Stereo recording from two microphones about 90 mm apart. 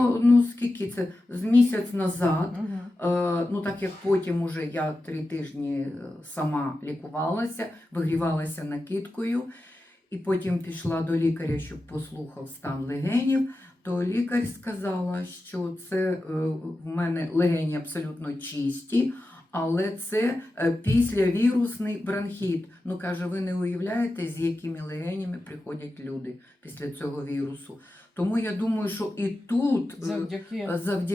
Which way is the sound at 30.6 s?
20° left (ahead or behind).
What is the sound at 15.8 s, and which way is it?
A woman's voice, 25° left (ahead or behind).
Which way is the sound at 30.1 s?
Centre (ahead or behind).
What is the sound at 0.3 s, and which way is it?
Speech, 25° left (ahead or behind).